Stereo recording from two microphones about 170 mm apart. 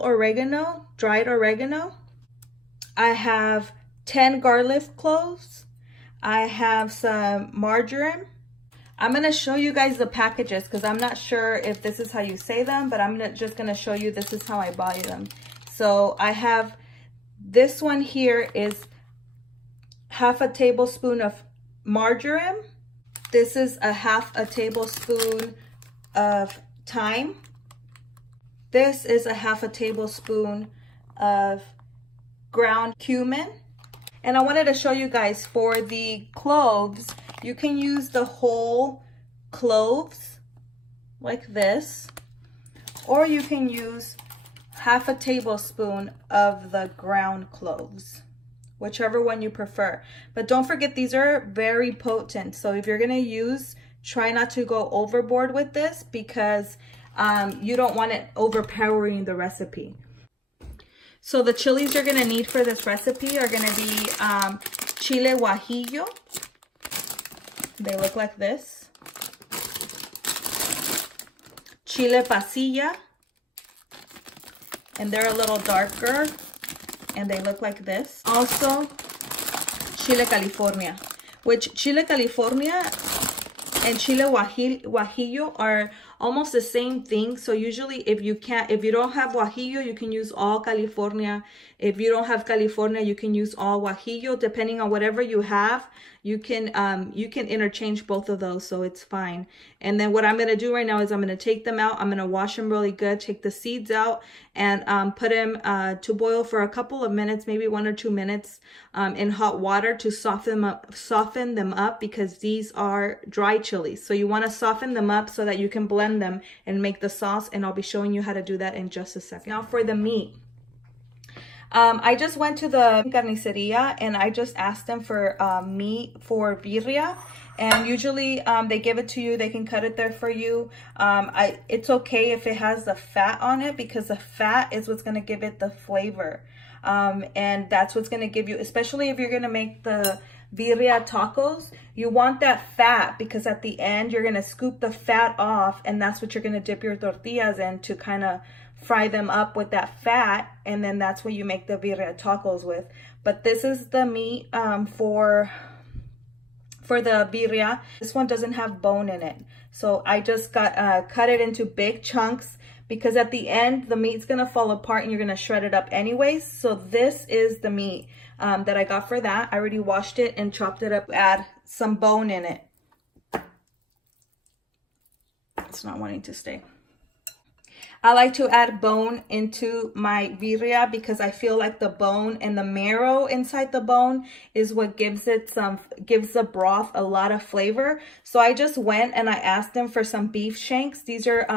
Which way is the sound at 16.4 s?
5° left (ahead or behind).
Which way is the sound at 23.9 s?
5° left (ahead or behind).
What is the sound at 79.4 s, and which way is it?
Crumpling, centre (ahead or behind).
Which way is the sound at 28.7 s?
Centre (ahead or behind).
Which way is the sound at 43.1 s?
10° left (ahead or behind).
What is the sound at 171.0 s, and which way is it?
Speech, 5° left (ahead or behind).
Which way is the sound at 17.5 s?
5° left (ahead or behind).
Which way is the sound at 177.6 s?
5° left (ahead or behind).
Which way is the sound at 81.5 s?
Centre (ahead or behind).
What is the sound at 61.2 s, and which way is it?
Speech, centre (ahead or behind).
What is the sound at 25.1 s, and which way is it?
A woman's voice, 5° right (ahead or behind).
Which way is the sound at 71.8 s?
Centre (ahead or behind).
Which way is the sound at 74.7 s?
Centre (ahead or behind).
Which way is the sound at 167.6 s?
10° left (ahead or behind).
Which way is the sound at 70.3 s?
5° left (ahead or behind).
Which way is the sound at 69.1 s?
15° left (ahead or behind).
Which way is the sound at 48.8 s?
5° left (ahead or behind).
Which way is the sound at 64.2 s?
Centre (ahead or behind).